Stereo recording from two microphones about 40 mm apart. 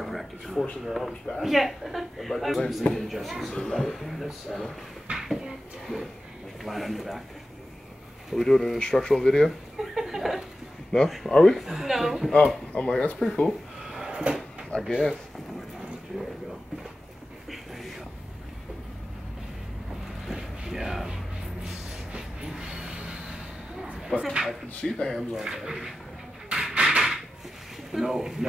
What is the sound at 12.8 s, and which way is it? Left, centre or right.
Speech, left.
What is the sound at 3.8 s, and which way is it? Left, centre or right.
A woman's voice, centre.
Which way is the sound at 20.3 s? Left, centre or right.
Centre.